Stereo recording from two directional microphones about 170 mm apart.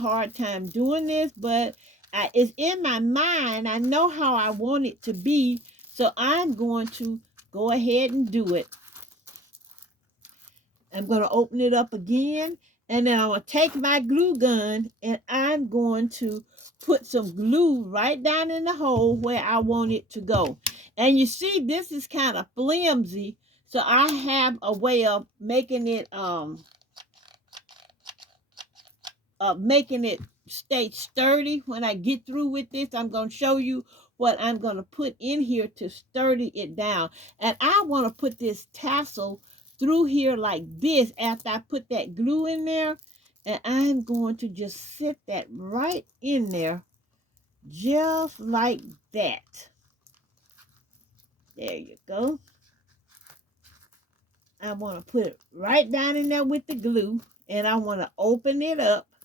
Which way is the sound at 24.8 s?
40° right (ahead or behind).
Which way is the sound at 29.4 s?
40° right (ahead or behind).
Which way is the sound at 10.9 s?
45° right (ahead or behind).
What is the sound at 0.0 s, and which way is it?
Speech, 40° right (ahead or behind).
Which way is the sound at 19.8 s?
40° right (ahead or behind).